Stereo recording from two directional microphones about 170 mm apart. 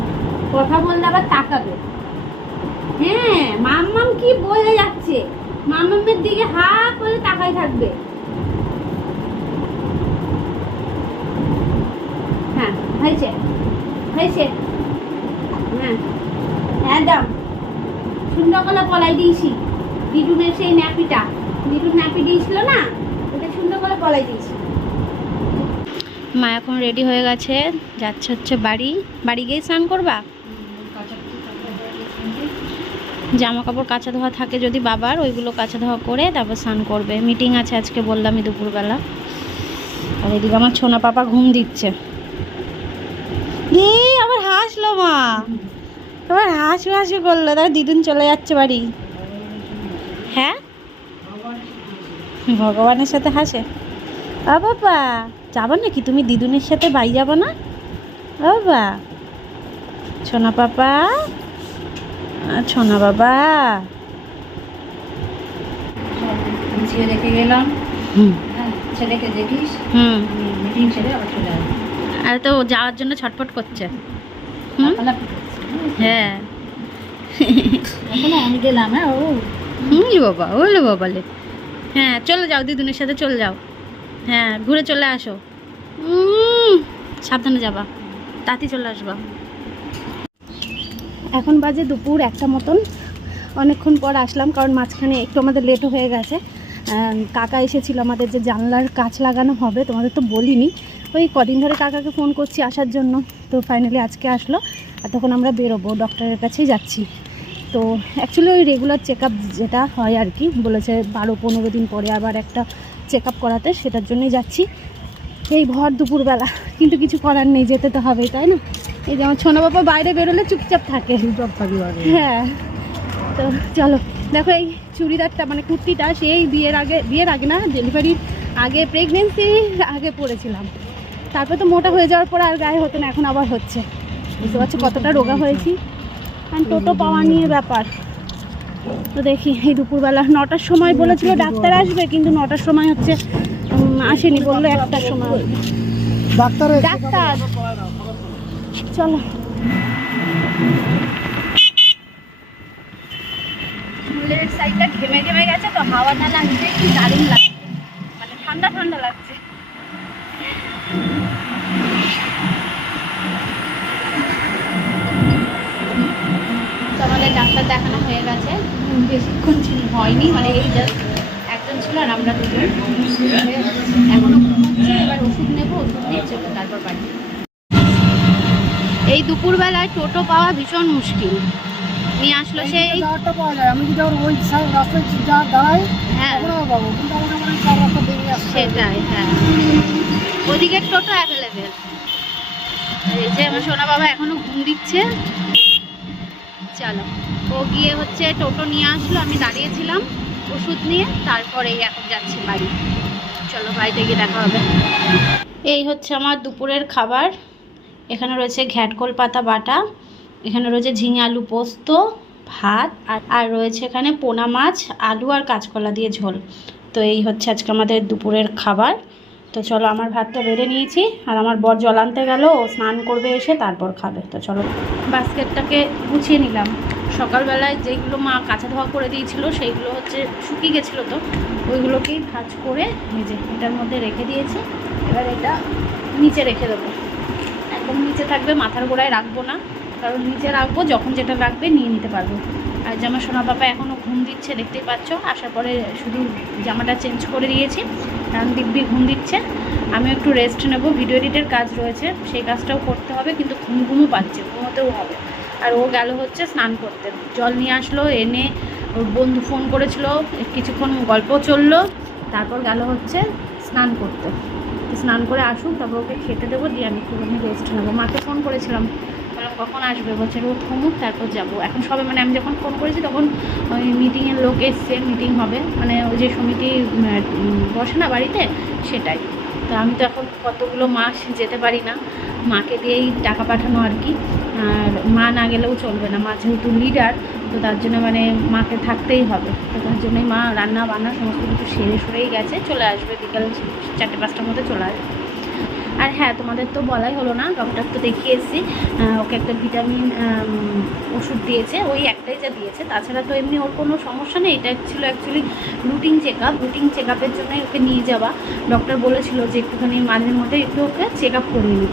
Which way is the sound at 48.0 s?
25° right (ahead or behind).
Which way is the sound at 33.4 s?
Centre (ahead or behind).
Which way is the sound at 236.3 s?
5° right (ahead or behind).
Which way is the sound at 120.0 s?
20° right (ahead or behind).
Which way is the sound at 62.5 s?
15° right (ahead or behind).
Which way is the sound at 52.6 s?
20° right (ahead or behind).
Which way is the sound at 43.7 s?
20° right (ahead or behind).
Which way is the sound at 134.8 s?
15° right (ahead or behind).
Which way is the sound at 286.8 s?
10° right (ahead or behind).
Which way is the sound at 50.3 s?
5° right (ahead or behind).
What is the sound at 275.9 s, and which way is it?
Speech, 10° right (ahead or behind).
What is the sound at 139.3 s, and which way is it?
Speech, 10° right (ahead or behind).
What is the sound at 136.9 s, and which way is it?
Speech, 5° right (ahead or behind).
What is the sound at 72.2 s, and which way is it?
A woman's voice, 5° right (ahead or behind).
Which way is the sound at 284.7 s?
5° right (ahead or behind).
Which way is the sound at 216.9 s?
Centre (ahead or behind).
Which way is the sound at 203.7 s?
Centre (ahead or behind).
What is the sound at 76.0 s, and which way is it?
Speech, 5° right (ahead or behind).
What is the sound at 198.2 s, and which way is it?
A woman's voice, 5° right (ahead or behind).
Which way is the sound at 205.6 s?
Centre (ahead or behind).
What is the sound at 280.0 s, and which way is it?
Speech, 5° right (ahead or behind).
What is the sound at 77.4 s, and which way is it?
Speech, 5° right (ahead or behind).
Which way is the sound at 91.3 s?
20° right (ahead or behind).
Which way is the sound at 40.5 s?
20° right (ahead or behind).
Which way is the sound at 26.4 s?
Centre (ahead or behind).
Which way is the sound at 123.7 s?
15° right (ahead or behind).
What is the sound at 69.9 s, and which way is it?
Speech, centre (ahead or behind).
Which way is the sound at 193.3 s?
Centre (ahead or behind).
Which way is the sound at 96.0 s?
20° right (ahead or behind).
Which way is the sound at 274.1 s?
10° right (ahead or behind).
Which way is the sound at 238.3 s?
5° left (ahead or behind).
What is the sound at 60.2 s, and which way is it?
Speech, 20° right (ahead or behind).